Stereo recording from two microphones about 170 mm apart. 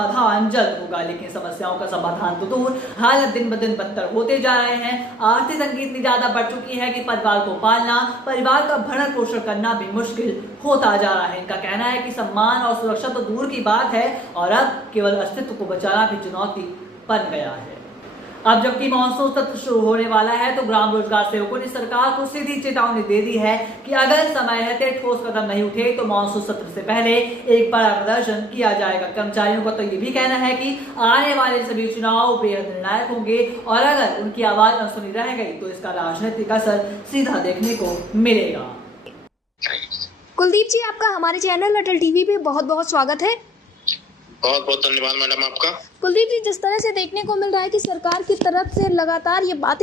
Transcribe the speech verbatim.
समाधान जल्द होगा, लेकिन समस्याओं का समाधान तो दूर, हालत दिन ब दिन बदतर होते जा रहे हैं। आर्थिक तंगी इतनी ज्यादा बढ़ चुकी है कि परिवार को पालना, परिवार का भरण पोषण करना भी मुश्किल होता जा रहा है। इनका कहना है कि सम्मान और सुरक्षा तो दूर की बात है और अब केवल अस्तित्व को बचाना भी चुनौती बन गया है। अब जबकि मानसून सत्र शुरू होने वाला है तो ग्राम रोजगार सेवकों ने सरकार को सीधी चेतावनी दे दी है कि अगर समय रहते ठोस कदम नहीं उठे तो मानसून सत्र से पहले एक बड़ा प्रदर्शन किया जाएगा। कर्मचारियों का तो ये भी कहना है कि आने वाले सभी चुनाव बेहद निर्णायक होंगे और अगर उनकी आवाज अनसुनी रह गई तो इसका राजनीतिक असर सीधा देखने को मिलेगा। कुलदीप जी, आपका हमारे चैनल अटल टीवी पे बहुत बहुत स्वागत है। बहुत बहुत धन्यवाद मैडम आपका। कुलदीप जी, जिस तरह से देखने को मिल रहा है कि सरकार की तरफ से लगातार ये बातें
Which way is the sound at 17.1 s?
5° left (ahead or behind).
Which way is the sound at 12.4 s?
5° left (ahead or behind).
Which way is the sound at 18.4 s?
10° left (ahead or behind).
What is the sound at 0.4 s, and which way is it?
A woman's voice, 5° left (ahead or behind).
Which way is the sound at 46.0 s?
10° left (ahead or behind).